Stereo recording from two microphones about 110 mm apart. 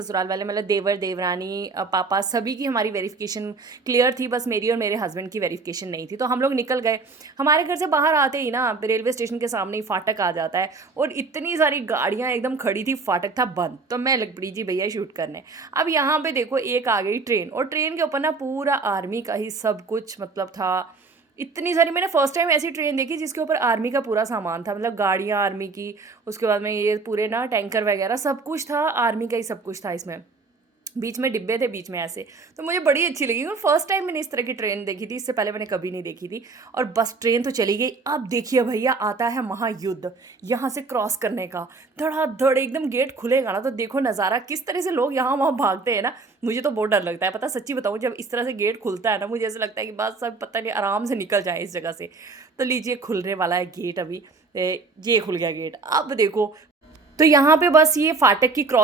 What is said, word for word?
ससुराल वाले मतलब देवर देवरानी पापा सभी की हमारी वेरिफिकेशन क्लियर थी, बस मेरी और मेरे हस्बैंड की वेरिफिकेशन नहीं थी। तो हम लोग निकल गए। हमारे घर से बाहर आते ही ना रेलवे स्टेशन के सामने ही फाटक आ जाता है और इतनी सारी गाड़ियाँ एकदम खड़ी थी, फाटक था बंद। तो मैं लग पड़ी जी भैया शूट करने। अब यहाँ पे देखो एक आ गई ट्रेन और ट्रेन के ऊपर ना पूरा आर्मी का ही सब कुछ मतलब था। इतनी सारी, मैंने फर्स्ट टाइम ऐसी ट्रेन देखी जिसके ऊपर आर्मी का पूरा सामान था, मतलब गाड़ियाँ आर्मी की, उसके बाद में ये पूरे ना टैंकर वगैरह सब कुछ था, आर्मी का ही सब कुछ था इसमें। बीच में डिब्बे थे, बीच में ऐसे, तो मुझे बड़ी अच्छी लगी। और फर्स्ट टाइम मैंने इस तरह की ट्रेन देखी थी, इससे पहले मैंने कभी नहीं देखी थी। और बस ट्रेन तो चली गई। अब देखिए भैया आता है महायुद्ध यहाँ से क्रॉस करने का, धड़ाधड़ एकदम गेट खुलेगा ना तो देखो नज़ारा किस तरह से लोग यहाँ वहाँ भागते हैं ना। मुझे तो बहुत डर लगता है, पता सच्ची बताऊँ, जब इस तरह से गेट खुलता है ना मुझे ऐसा लगता है कि बस सब पता नहीं आराम से निकल जाए इस जगह से। तो लीजिए खुलने वाला है गेट, अभी ये खुल गया गेट। अब देखो तो यहाँ पे बस ये फाटक की क्रॉस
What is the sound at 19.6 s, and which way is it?
A woman's voice, 30° right (ahead or behind).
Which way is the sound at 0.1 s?
35° right (ahead or behind).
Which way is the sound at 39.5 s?
35° right (ahead or behind).